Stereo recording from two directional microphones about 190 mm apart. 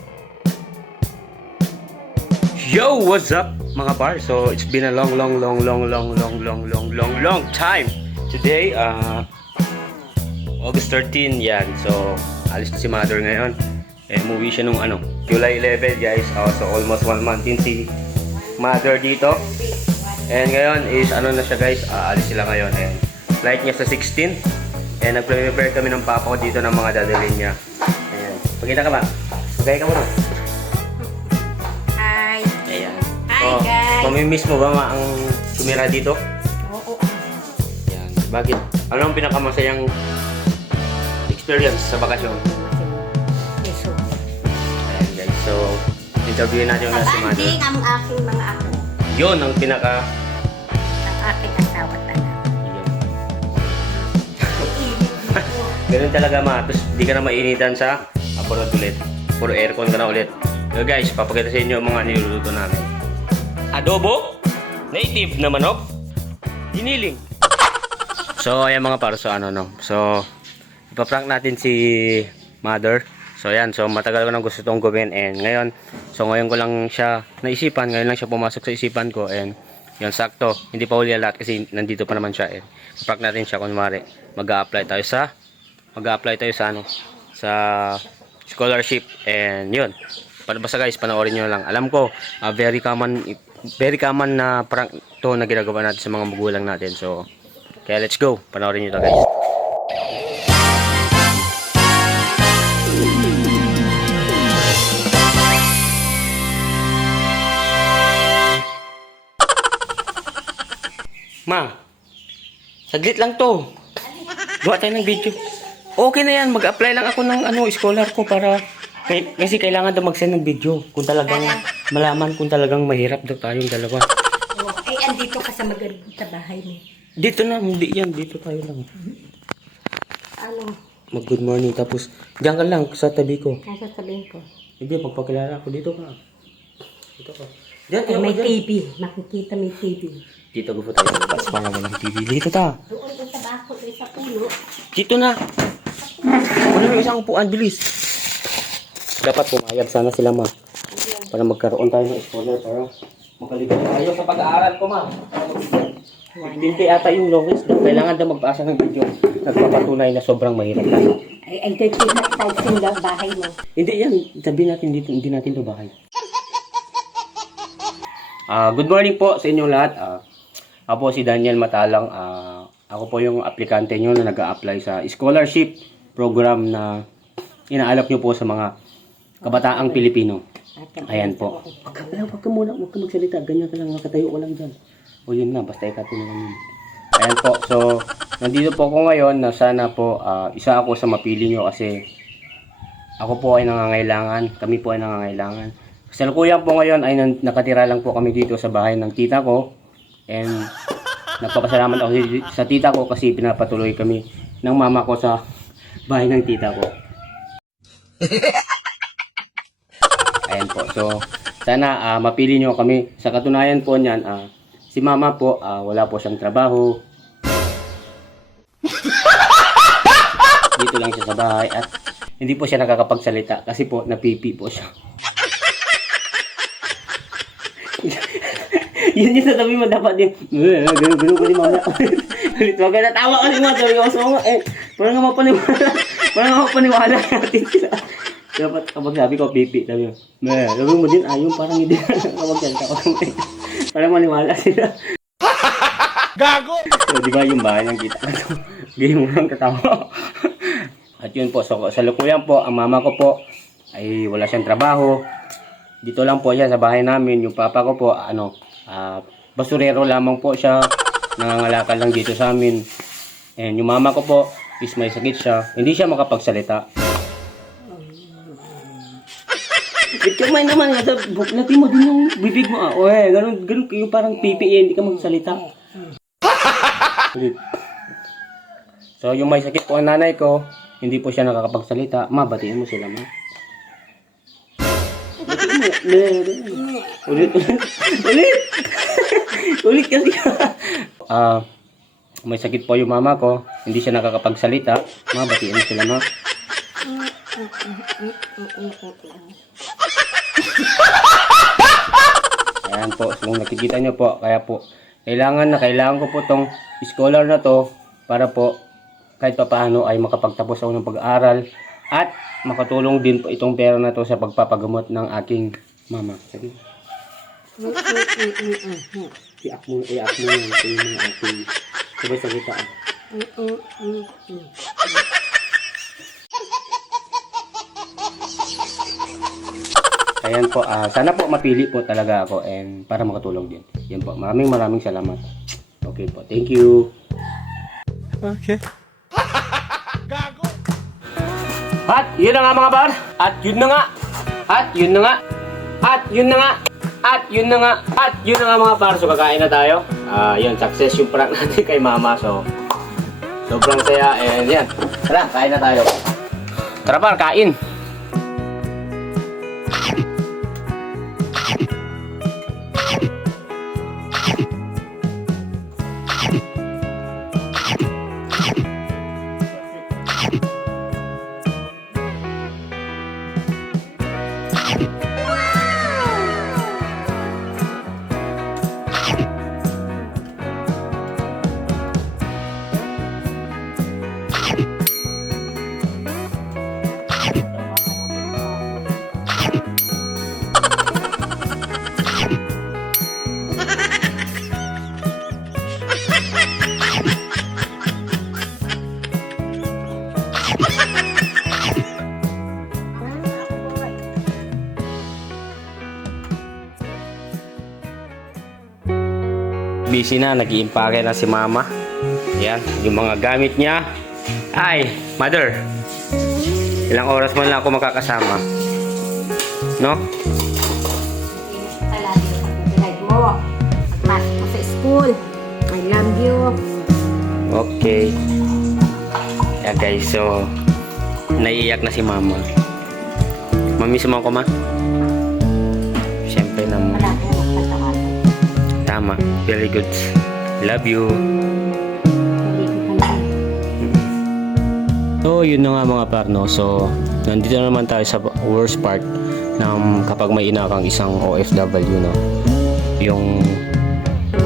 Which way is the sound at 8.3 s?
20° left (ahead or behind).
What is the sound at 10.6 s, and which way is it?
Speech, 20° left (ahead or behind).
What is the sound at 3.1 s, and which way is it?
Speech, 5° left (ahead or behind).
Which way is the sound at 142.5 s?
15° left (ahead or behind).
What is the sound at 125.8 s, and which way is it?
Speech, 50° left (ahead or behind).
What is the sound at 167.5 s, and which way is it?
Speech, centre (ahead or behind).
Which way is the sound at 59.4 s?
5° left (ahead or behind).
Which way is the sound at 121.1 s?
Centre (ahead or behind).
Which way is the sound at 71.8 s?
15° left (ahead or behind).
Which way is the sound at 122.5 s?
15° left (ahead or behind).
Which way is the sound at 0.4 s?
Centre (ahead or behind).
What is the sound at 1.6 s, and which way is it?
Music, centre (ahead or behind).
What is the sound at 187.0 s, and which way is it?
Speech, centre (ahead or behind).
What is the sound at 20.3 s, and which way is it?
Speech, 5° left (ahead or behind).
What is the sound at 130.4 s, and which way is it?
Speech, 20° left (ahead or behind).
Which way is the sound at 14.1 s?
25° left (ahead or behind).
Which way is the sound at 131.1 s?
Centre (ahead or behind).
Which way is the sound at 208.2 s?
Centre (ahead or behind).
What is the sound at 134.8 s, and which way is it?
Speech, 10° right (ahead or behind).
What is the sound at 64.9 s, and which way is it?
Speech, centre (ahead or behind).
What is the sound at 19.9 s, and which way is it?
Music, centre (ahead or behind).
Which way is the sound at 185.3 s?
5° right (ahead or behind).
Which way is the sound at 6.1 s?
5° left (ahead or behind).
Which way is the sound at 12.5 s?
5° left (ahead or behind).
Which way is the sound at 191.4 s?
10° right (ahead or behind).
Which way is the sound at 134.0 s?
20° left (ahead or behind).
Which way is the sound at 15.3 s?
Centre (ahead or behind).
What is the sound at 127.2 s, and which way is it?
Speech, 10° left (ahead or behind).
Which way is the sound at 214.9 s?
5° right (ahead or behind).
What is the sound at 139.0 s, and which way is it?
Speech, 10° left (ahead or behind).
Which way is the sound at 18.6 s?
15° left (ahead or behind).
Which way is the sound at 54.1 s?
Centre (ahead or behind).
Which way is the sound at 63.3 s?
10° left (ahead or behind).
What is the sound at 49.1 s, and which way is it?
Speech, 5° right (ahead or behind).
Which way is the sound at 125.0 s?
Centre (ahead or behind).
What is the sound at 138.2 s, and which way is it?
Speech, 5° right (ahead or behind).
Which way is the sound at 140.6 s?
Centre (ahead or behind).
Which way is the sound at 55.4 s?
5° left (ahead or behind).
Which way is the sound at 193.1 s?
10° right (ahead or behind).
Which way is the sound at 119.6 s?
10° left (ahead or behind).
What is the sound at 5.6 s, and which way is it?
Speech, 15° left (ahead or behind).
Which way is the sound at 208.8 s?
Centre (ahead or behind).